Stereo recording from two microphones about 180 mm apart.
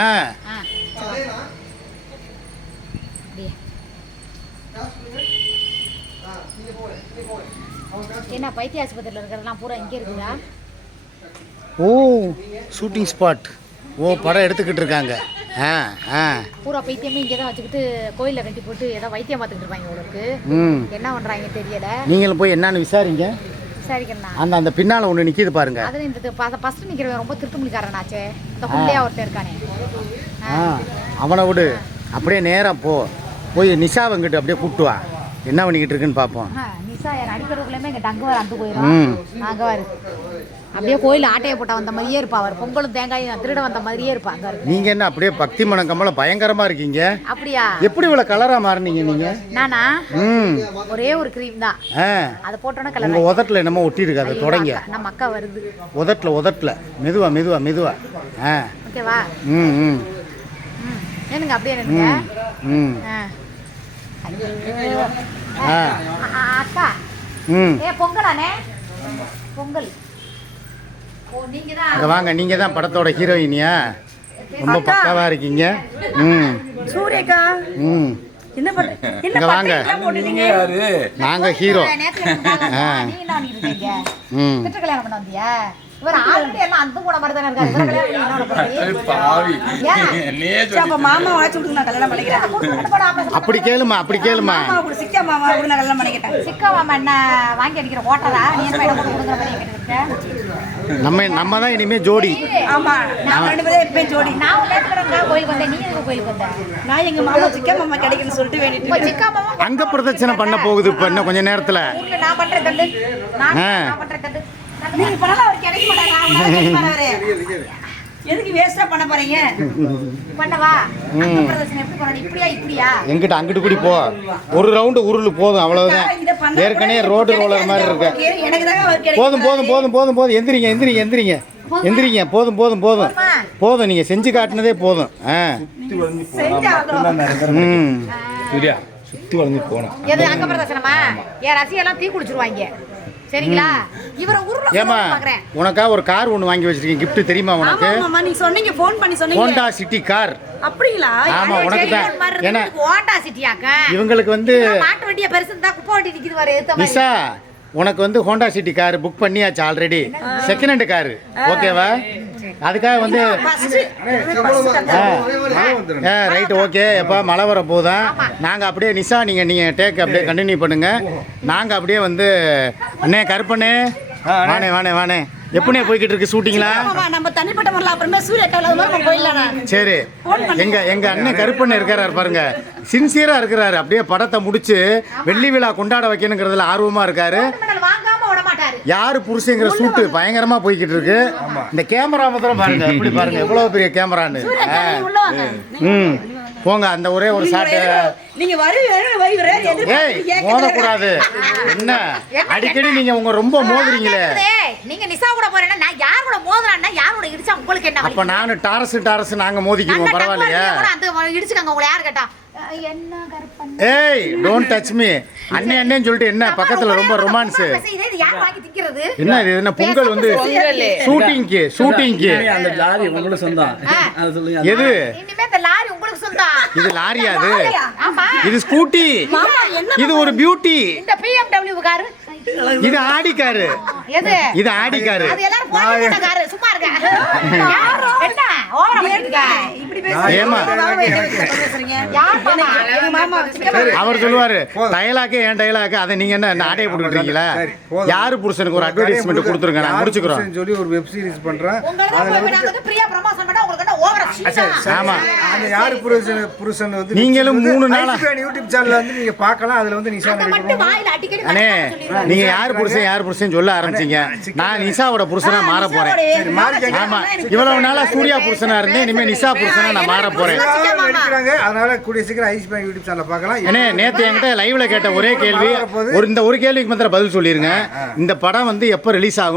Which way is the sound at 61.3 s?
5° left (ahead or behind).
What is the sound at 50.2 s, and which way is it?
Speech, 15° left (ahead or behind).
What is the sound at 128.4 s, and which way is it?
A woman's voice, 25° left (ahead or behind).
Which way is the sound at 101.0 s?
10° left (ahead or behind).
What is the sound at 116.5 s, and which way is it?
A woman's voice, 10° left (ahead or behind).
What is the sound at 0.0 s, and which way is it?
Music, 5° right (ahead or behind).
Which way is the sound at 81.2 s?
5° left (ahead or behind).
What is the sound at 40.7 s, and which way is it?
A woman's voice, 35° left (ahead or behind).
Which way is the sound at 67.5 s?
10° left (ahead or behind).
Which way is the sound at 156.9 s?
10° left (ahead or behind).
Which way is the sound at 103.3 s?
10° left (ahead or behind).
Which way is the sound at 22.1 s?
15° right (ahead or behind).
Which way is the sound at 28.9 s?
Centre (ahead or behind).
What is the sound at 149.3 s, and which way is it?
Speech, 10° left (ahead or behind).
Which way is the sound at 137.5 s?
10° left (ahead or behind).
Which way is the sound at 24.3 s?
25° right (ahead or behind).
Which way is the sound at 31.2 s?
15° right (ahead or behind).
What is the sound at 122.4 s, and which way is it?
Speech, 15° left (ahead or behind).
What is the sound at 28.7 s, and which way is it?
Speech, 20° right (ahead or behind).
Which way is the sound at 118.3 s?
35° left (ahead or behind).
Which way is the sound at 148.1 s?
20° left (ahead or behind).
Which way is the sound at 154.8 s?
5° right (ahead or behind).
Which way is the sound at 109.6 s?
15° left (ahead or behind).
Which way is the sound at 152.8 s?
10° right (ahead or behind).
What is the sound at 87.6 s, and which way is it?
A woman's voice, 5° left (ahead or behind).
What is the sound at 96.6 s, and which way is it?
A woman's voice, 10° right (ahead or behind).